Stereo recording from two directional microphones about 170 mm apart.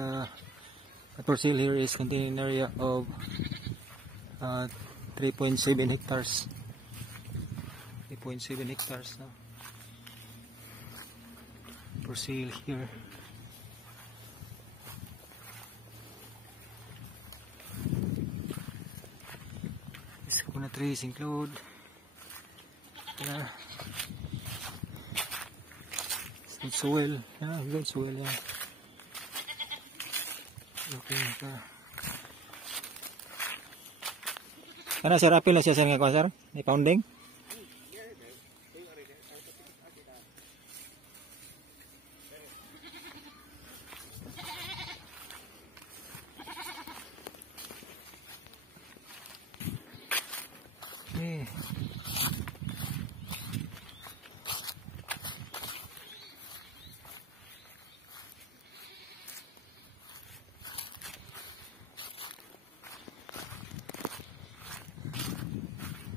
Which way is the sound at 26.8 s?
25° right (ahead or behind).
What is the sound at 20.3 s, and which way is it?
Speech, 5° right (ahead or behind).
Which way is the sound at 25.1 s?
Centre (ahead or behind).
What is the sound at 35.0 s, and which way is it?
A man's voice, 40° right (ahead or behind).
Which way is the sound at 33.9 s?
Centre (ahead or behind).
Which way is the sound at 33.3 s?
15° left (ahead or behind).